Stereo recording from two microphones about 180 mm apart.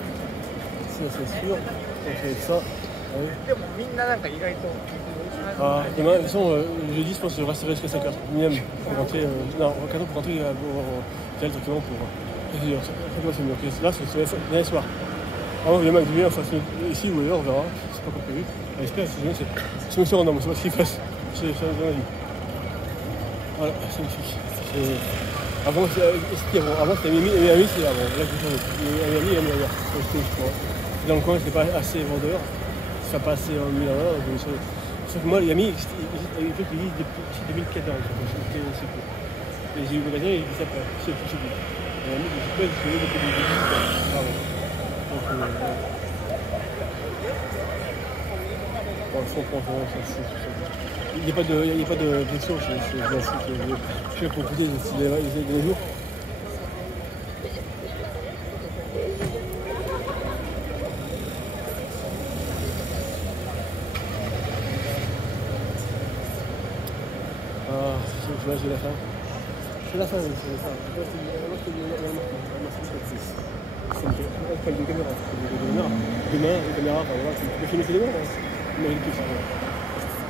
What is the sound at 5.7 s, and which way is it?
Speech, 30° right (ahead or behind).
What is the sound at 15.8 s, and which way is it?
Speech, 30° right (ahead or behind).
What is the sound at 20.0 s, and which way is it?
Speech, 15° left (ahead or behind).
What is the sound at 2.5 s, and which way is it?
Speech, 15° left (ahead or behind).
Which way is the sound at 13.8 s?
25° right (ahead or behind).